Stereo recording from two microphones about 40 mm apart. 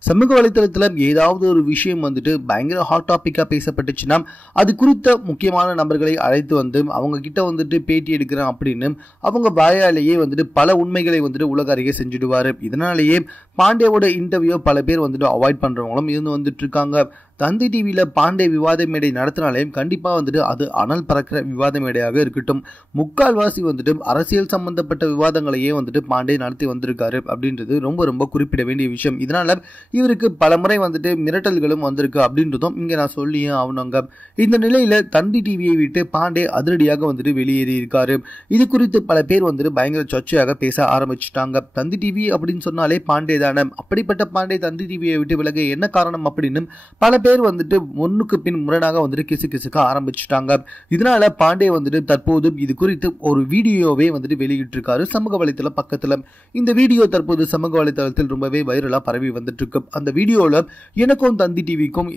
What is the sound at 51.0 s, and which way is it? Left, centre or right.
Speech, centre.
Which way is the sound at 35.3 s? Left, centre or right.
Left.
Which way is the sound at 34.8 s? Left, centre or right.
Left.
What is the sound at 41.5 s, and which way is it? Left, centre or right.
Speech, left.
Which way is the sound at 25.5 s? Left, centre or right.
Left.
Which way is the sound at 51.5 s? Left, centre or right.
Left.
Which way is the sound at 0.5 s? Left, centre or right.
Left.